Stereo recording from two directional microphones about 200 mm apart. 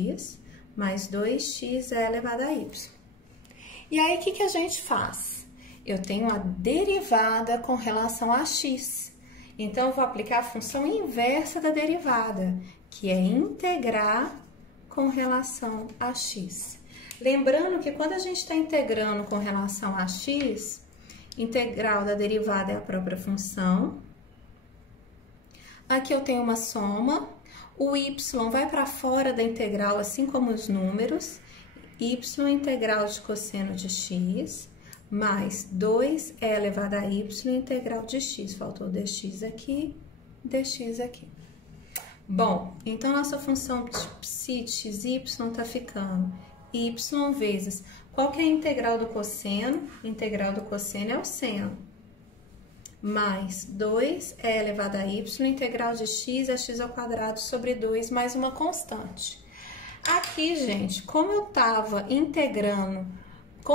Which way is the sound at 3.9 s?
40° left (ahead or behind).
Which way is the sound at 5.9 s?
55° left (ahead or behind).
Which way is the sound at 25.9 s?
60° left (ahead or behind).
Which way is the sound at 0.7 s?
60° left (ahead or behind).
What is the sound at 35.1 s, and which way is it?
Speech, 60° left (ahead or behind).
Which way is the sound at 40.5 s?
55° left (ahead or behind).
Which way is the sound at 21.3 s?
55° left (ahead or behind).